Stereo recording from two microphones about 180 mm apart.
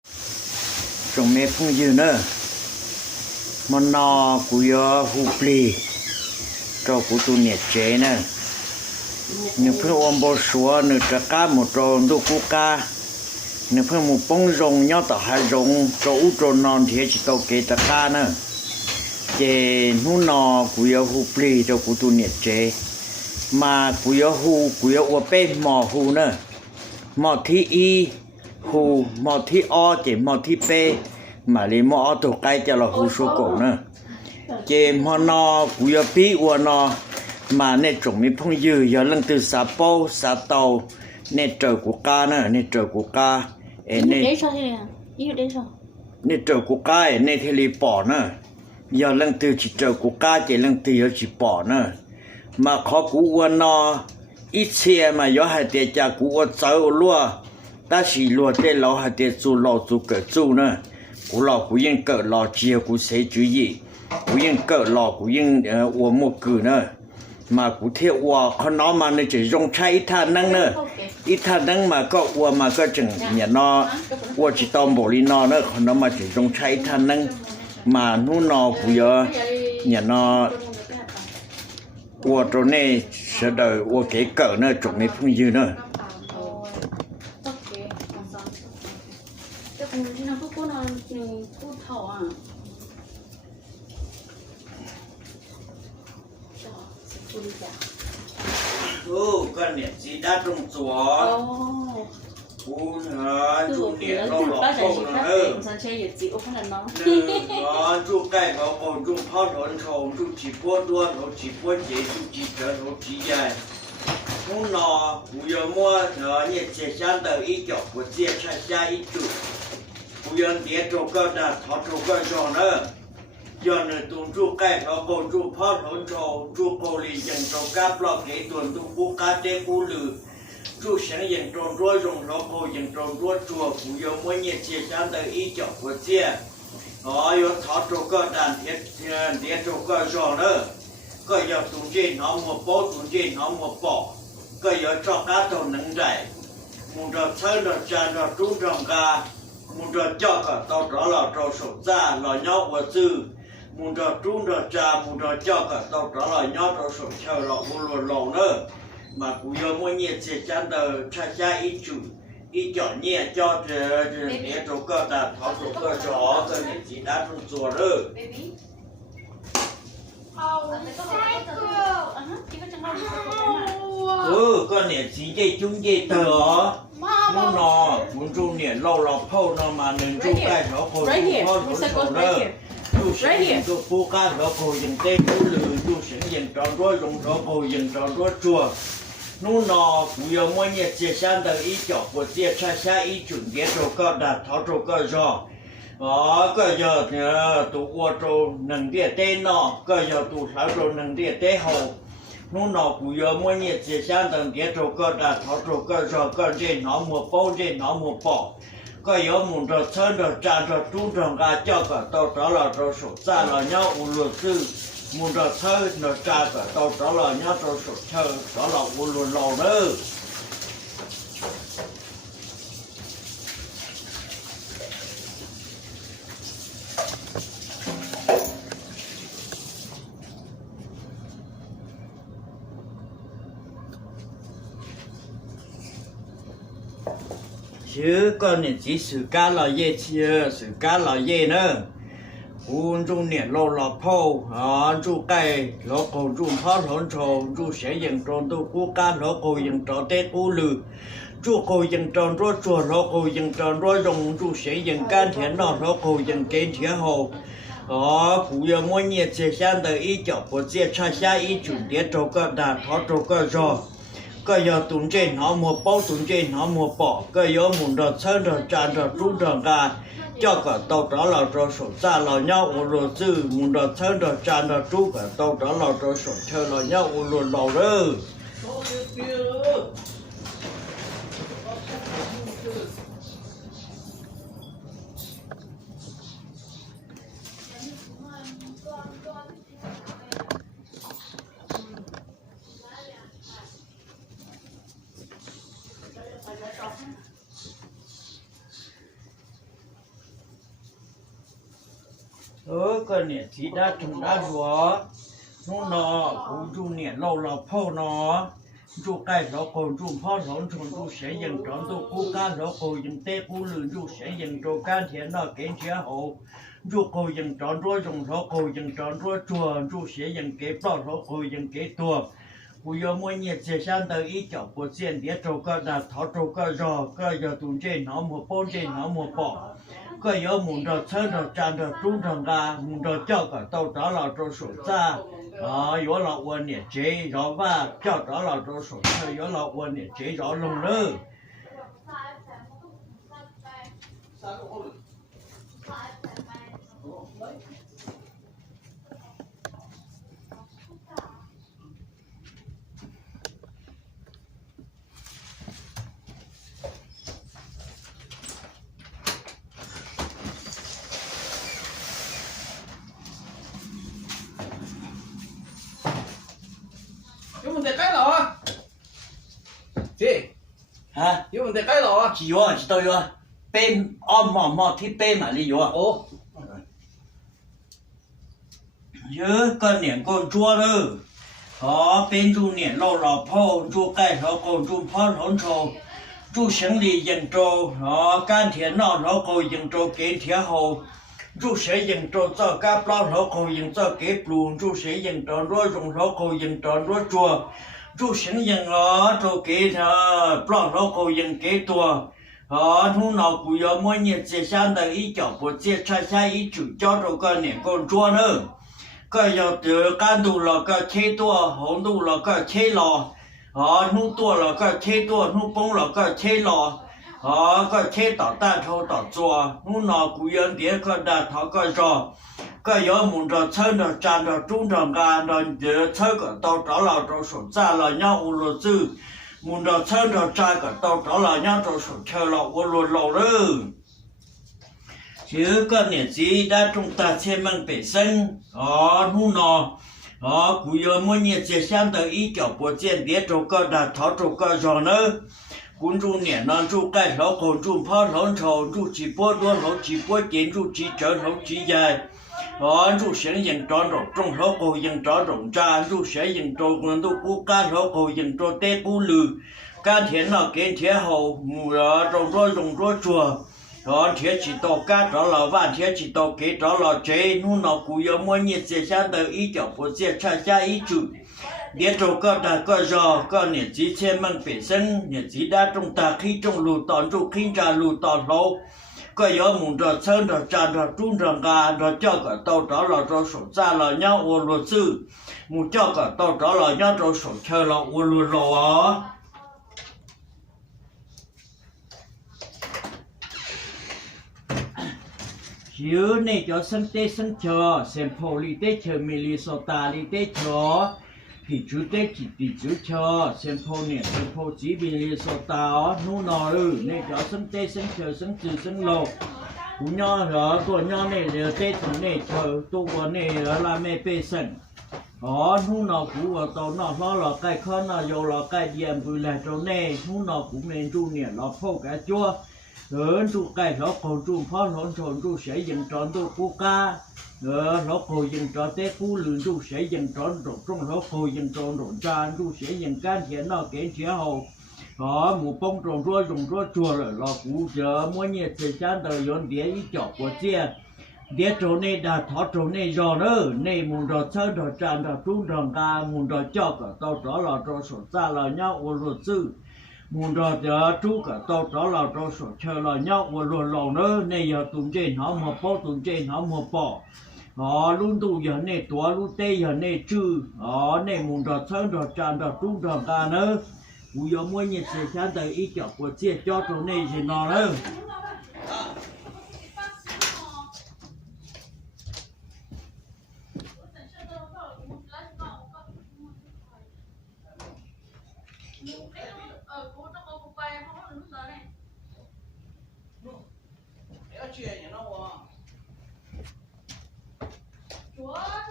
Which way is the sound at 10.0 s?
10° left (ahead or behind).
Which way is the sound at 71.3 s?
10° left (ahead or behind).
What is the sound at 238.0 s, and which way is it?
A man's voice, 10° left (ahead or behind).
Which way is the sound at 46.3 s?
10° left (ahead or behind).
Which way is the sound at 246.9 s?
Centre (ahead or behind).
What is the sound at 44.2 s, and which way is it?
A woman's voice, 40° left (ahead or behind).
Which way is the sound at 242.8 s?
Centre (ahead or behind).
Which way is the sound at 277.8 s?
Centre (ahead or behind).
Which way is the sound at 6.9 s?
15° left (ahead or behind).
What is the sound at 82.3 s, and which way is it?
Speech, 10° left (ahead or behind).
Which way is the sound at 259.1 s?
Centre (ahead or behind).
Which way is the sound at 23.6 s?
10° left (ahead or behind).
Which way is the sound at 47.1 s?
10° left (ahead or behind).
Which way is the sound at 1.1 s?
10° left (ahead or behind).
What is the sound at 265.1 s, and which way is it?
Speech, centre (ahead or behind).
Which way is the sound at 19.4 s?
10° left (ahead or behind).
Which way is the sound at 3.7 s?
15° left (ahead or behind).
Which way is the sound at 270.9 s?
Centre (ahead or behind).